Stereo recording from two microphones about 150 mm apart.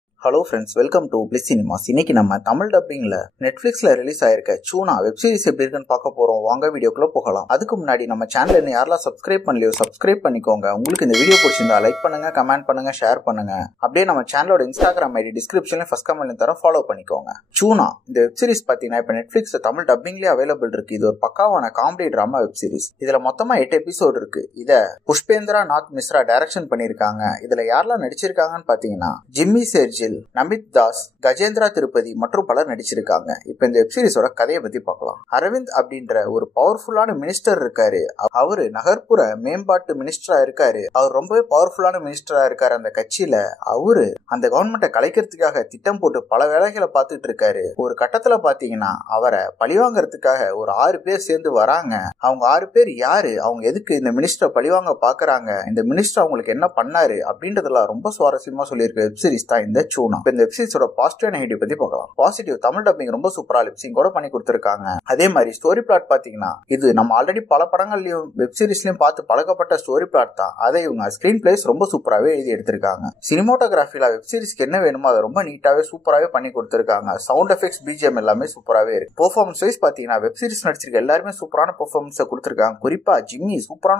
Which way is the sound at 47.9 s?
20° right (ahead or behind).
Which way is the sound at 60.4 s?
20° right (ahead or behind).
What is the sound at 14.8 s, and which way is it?
Clang, centre (ahead or behind).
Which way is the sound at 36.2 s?
Centre (ahead or behind).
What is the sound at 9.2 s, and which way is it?
Speech, 25° right (ahead or behind).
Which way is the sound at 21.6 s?
10° right (ahead or behind).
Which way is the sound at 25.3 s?
15° right (ahead or behind).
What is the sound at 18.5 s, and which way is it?
Speech, 20° right (ahead or behind).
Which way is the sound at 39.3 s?
20° right (ahead or behind).